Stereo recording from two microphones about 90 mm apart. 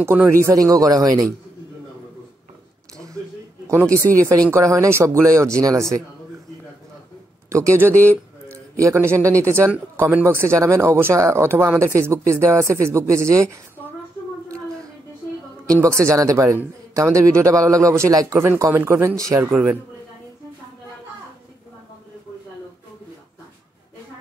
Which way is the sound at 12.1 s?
30° right (ahead or behind).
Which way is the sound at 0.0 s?
25° right (ahead or behind).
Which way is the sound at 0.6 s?
40° right (ahead or behind).